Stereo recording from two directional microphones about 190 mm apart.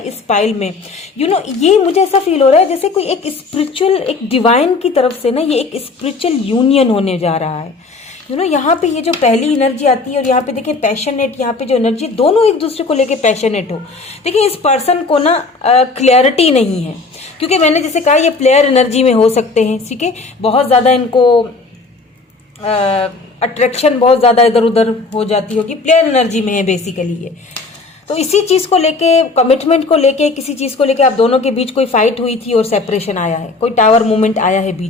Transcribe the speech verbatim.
इस पाइल में। You you no know, ये मुझे ऐसा फील हो रहा है जैसे कोई एक स्पिरिचुअल, एक डिवाइन की तरफ से ना ये एक स्पिरिचुअल यूनियन होने जा रहा है। यू नो यहाँ पे ये जो पहली एनर्जी आती है और यहाँ पे देखिए पैशनेट, यहाँ पे जो एनर्जी, दोनों एक दूसरे को लेके पैशनेट हो। देखिए इस पर्सन को ना क्लैरिटी नहीं है, क्योंकि मैंने जैसे कहा ये प्लेयर एनर्जी में हो सकते हैं, ठीक है। बहुत ज़्यादा इनको अट्रैक्शन बहुत ज़्यादा इधर उधर हो जाती होगी, प्लेयर एनर्जी में है बेसिकली ये। तो इसी चीज़ को लेके, कमिटमेंट को लेके, किसी चीज़ को लेके आप दोनों के बीच कोई फाइट हुई थी और सेपरेशन आया है, कोई टावर मूवमेंट आया है बीच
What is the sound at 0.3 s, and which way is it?
A woman's voice, 35° left (ahead or behind).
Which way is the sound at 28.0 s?
35° left (ahead or behind).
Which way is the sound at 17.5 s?
35° left (ahead or behind).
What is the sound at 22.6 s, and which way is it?
Speech, 30° left (ahead or behind).